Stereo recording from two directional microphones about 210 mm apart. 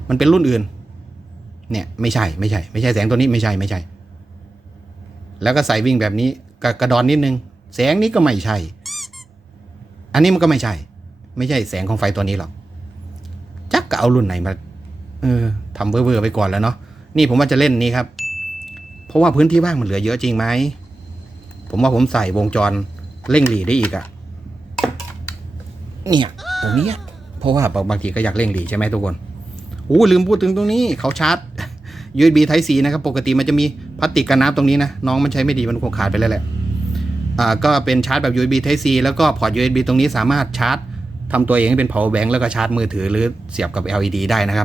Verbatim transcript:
มันเป็นรุ่นอื่นเนี่ยไม่ใช่ไม่ใช่ไม่ใช่แสงตัวนี้ไม่ใช่ไม่ใช่แล้วก็ใส่วิ่งแบบนี้กระดอนนิดนึงแสงนี้ก็ไม่ใช่อันนี้มันก็ไม่ใช่ไม่ใช่แสงของไฟตัวนี้หรอกจักก็เอารุ่นไหนมาเออทำเว่อร์ๆไปก่อนแล้วเนาะนี่ผมว่าจะเล่นนี้ครับเพราะว่าพื้นที่ว่างมันเหลือเยอะจริงไหมผมว่าผมใส่วงจรเร่งหลีได้อีกอะเนี่ยตรงนี้เพราะว่าบางทีก็อยากเร่งหลีใช่ไหมทุกคนโอ้ลืมพูดถึงตรงนี้เขาชาร์จ ยู เอส บี Type C นะครับปกติมันจะมีพลาสติกกันน้ำตรงนี้นะน้องมันใช้ไม่ดีมันคงขาดไปแล้วแหละอ่าก็เป็นชาร์จแบบ ยู เอส บี Type C แล้วก็พอร์ต ยู เอส บี ตรงนี้สามารถชาร์จทำตัวเองให้เป็น power bank แล้วก็ชาร์จมือถือหรือเสียบกับ แอล อี ดี ได้นะครับ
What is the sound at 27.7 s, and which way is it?
Speech, centre (ahead or behind).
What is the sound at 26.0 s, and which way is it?
Speech, 20° right (ahead or behind).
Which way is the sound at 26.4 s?
Centre (ahead or behind).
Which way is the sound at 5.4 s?
Centre (ahead or behind).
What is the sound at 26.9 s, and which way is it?
Music, 30° right (ahead or behind).